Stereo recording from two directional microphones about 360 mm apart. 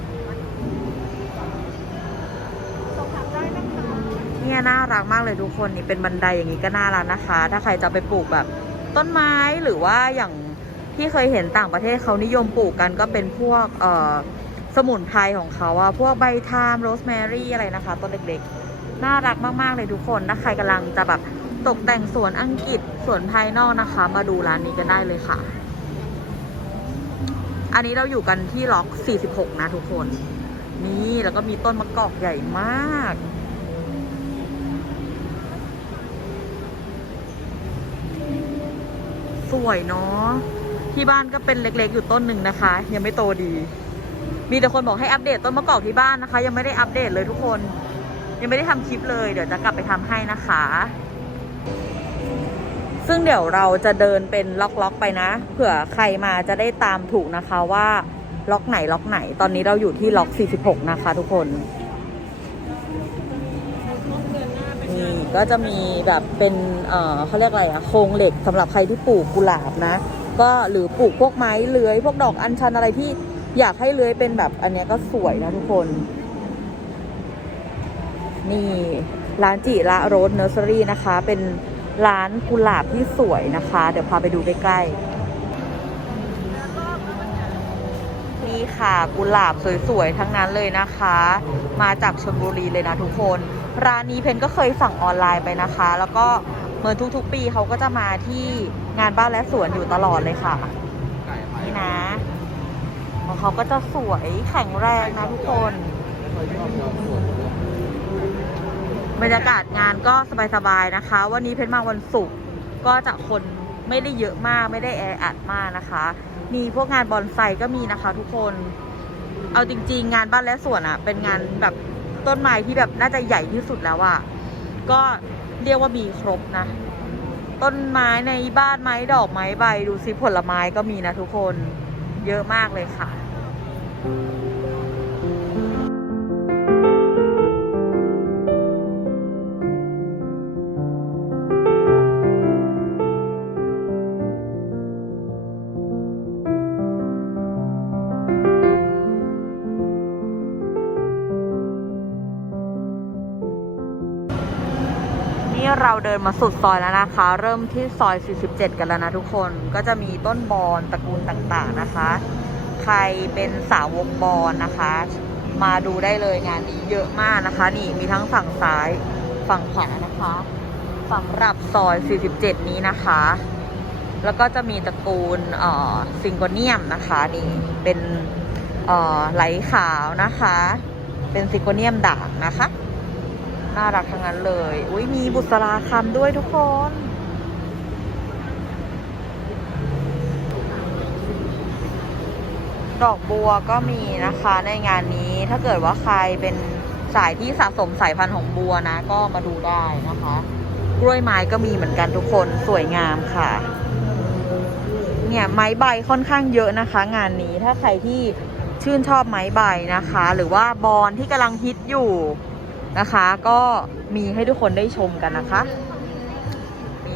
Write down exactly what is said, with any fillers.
เนี่ยน่ารักมากเลยทุกคนนี่เป็นบันไดอย่างนี้ก็น่ารักนะคะถ้าใครจะไปปลูกแบบต้นไม้หรือว่าอย่างที่เคยเห็นต่างประเทศเขานิยมปลูกกันก็เป็นพวกเอ่อสมุนไพรของเขาอะพวกใบทามโรสแมรี่อะไรนะคะต้นเล็กๆน่ารักมากๆเลยทุกคนถ้าใครกำลังจะแบบตกแต่งสวนอังกฤษสวนภายนอกนะคะมาดูร้านนี้กันได้เลยค่ะอันนี้เราอยู่กันที่ล็อกสี่สิบหกนะทุกคนนี่แล้วก็มีต้นมะกอกใหญ่มากสวยเนาะที่บ้านก็เป็นเล็กๆอยู่ต้นหนึ่งนะคะยังไม่โตดีมีแต่คนบอกให้อัปเดตต้นมะกอกที่บ้านนะคะยังไม่ได้อัปเดตเลยทุกคนยังไม่ได้ทำคลิปเลยเดี๋ยวจะกลับไปทำให้นะคะซึ่งเดี๋ยวเราจะเดินเป็นล็อกๆไปนะเผื่อใครมาจะได้ตามถูกนะคะว่าล็อกไหนล็อกไหนตอนนี้เราอยู่ที่ล็อกสี่สิบหกนะคะทุกคนนี่ก็จะมีแบบเป็นเอ่อเขาเรียกอะไรอะโครงเหล็กสำหรับใครที่ปลูกกุหลาบนะก็หรือปลูกพวกไม้เลื้อยพวกดอกอัญชันอะไรที่อยากให้เลื้อยเป็นแบบอันนี้ก็สวยนะทุกคนนี่ร้านจิระโรสเนอร์เซอรี่นะคะเป็นร้านกุหลาบที่สวยนะคะเดี๋ยวพาไปดูใกล้ๆนี่ค่ะกุหลาบสวยๆทั้งนั้นเลยนะคะมาจากชลบุรีเลยนะทุกคนร้านนี้เพนก็เคยสั่งออนไลน์ไปนะคะแล้วก็เหมือนทุกๆปีเขาก็จะมาที่งานบ้านและสวนอยู่ตลอดเลยค่ะนี่นะของเขาก็จะสวยแข็งแรงนะทุกคนบรรยากาศงานก็สบายๆนะคะวันนี้เพนมาวันศุกร์ก็จะคนไม่ได้เยอะมากไม่ได้แออัดมากนะคะมีพวกงานบอนไซก็มีนะคะทุกคนเอาจริงๆงานบ้านและสวนอ่ะเป็นงานแบบต้นไม้ที่แบบน่าจะใหญ่ที่สุดแล้วอ่ะก็เรียกว่ามีครบนะต้นไม้ในบ้านไม้ดอกไม้ใบดูซิผลไม้ก็มีนะทุกคนเยอะมากเลยค่ะเราเดินมาสุดซอยแล้วนะคะเริ่มที่ซอยสี่สิบเจ็ดกันแล้วนะทุกคนก็จะมีต้นบอนตระกูลต่างๆนะคะใครเป็นสาวกบอนนะคะมาดูได้เลยงานนี้เยอะมากนะคะนี่มีทั้งฝั่งซ้ายฝั่งขวานะคะสำหรับซอยสี่สิบเจ็ดนี้นะคะแล้วก็จะมีตระกูลเอ่อซิงโกเนียมนะคะนี่เป็นเอ่อไหลขาวนะคะเป็นซิงโกเนียมด่างนะคะน่ารักทั้งนั้นเลยอุ้ยมีบุษราคำด้วยทุกคนดอกบัวก็มีนะคะในงานนี้ถ้าเกิดว่าใครเป็นสายที่สะสมสายพันธุ์ของบัวนะก็มาดูได้นะคะกล้วยไม้ก็มีเหมือนกันทุกคนสวยงามค่ะเนี่ยไม้ใบค่อนข้างเยอะนะคะงานนี้ถ้าใครที่ชื่นชอบไม้ใบนะคะหรือว่าบอนที่กำลังฮิตอยู่นะคะก็มีให้ทุกคนได้ชมกันนะคะ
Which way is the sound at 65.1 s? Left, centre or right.
Centre.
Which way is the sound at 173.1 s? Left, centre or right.
Centre.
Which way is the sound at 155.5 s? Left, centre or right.
Centre.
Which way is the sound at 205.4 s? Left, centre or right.
Centre.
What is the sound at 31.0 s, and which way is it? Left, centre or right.
Speech, centre.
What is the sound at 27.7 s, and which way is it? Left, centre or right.
Speech, centre.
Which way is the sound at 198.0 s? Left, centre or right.
Centre.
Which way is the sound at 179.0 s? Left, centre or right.
Centre.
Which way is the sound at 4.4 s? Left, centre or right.
Centre.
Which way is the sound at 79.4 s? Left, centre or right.
Centre.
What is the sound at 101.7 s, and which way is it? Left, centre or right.
Vehicle, centre.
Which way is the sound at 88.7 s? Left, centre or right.
Centre.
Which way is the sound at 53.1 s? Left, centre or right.
Centre.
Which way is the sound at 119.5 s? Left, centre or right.
Centre.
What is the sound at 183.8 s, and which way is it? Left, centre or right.
Speech, centre.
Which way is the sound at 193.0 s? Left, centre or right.
Centre.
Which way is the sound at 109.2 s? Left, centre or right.
Centre.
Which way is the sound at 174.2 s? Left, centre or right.
Centre.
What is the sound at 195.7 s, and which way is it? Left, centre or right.
Speech, centre.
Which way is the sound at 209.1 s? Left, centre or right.
Centre.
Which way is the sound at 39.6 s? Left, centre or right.
Centre.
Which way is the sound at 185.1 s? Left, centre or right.
Centre.